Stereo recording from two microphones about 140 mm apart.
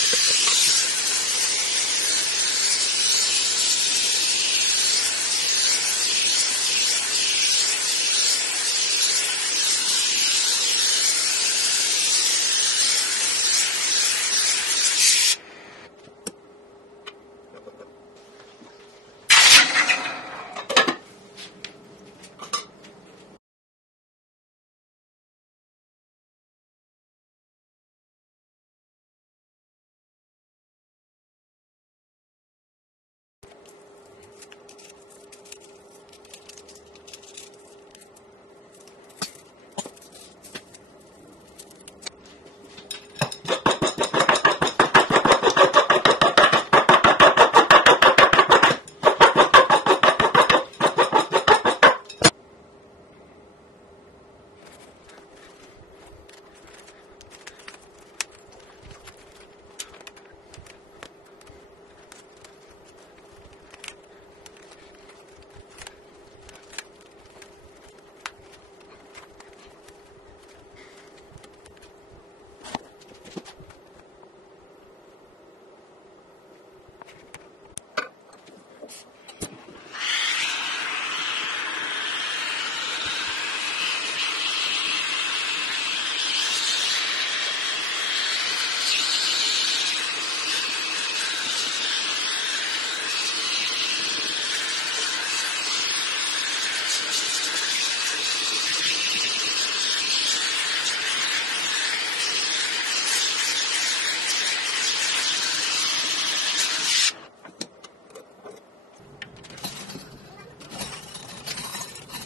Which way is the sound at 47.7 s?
10° right (ahead or behind).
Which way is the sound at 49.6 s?
Centre (ahead or behind).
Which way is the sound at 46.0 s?
Centre (ahead or behind).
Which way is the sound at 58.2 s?
Centre (ahead or behind).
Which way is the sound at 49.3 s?
20° right (ahead or behind).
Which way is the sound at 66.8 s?
15° right (ahead or behind).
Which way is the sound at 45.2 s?
Centre (ahead or behind).